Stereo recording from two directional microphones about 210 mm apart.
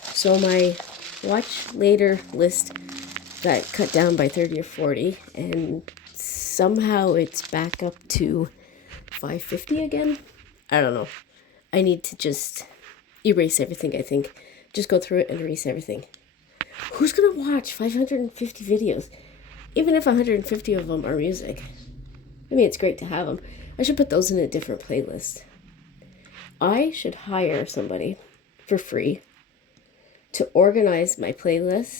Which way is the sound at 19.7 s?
50° left (ahead or behind).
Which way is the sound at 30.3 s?
40° left (ahead or behind).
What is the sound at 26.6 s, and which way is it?
Speech, 45° left (ahead or behind).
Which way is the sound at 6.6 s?
50° left (ahead or behind).